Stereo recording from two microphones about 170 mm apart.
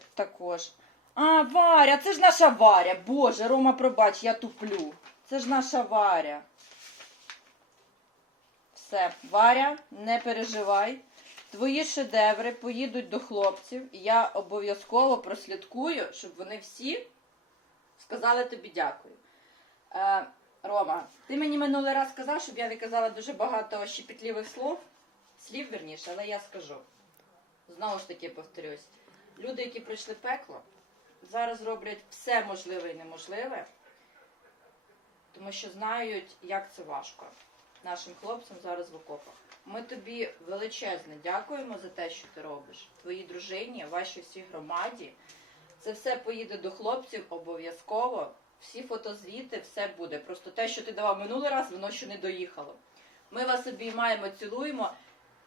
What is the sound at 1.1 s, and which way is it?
Speech, 45° left (ahead or behind).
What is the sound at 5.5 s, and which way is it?
Speech, 40° left (ahead or behind).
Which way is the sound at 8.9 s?
35° left (ahead or behind).